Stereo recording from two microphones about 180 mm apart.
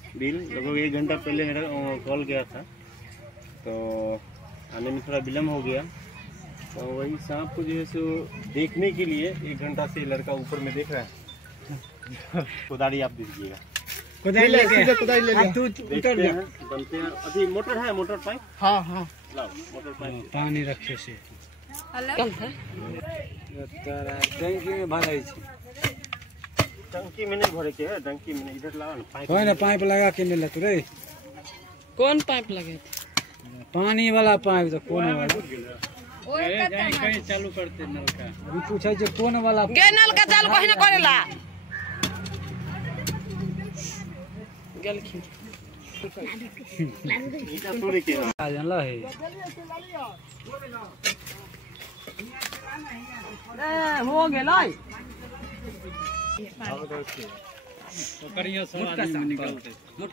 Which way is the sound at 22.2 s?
50° left (ahead or behind).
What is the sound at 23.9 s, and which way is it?
Speech, 30° left (ahead or behind).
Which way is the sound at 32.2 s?
70° left (ahead or behind).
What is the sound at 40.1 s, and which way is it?
Speech, 45° left (ahead or behind).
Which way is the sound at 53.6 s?
10° left (ahead or behind).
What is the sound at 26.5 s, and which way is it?
Speech, 15° left (ahead or behind).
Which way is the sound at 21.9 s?
30° left (ahead or behind).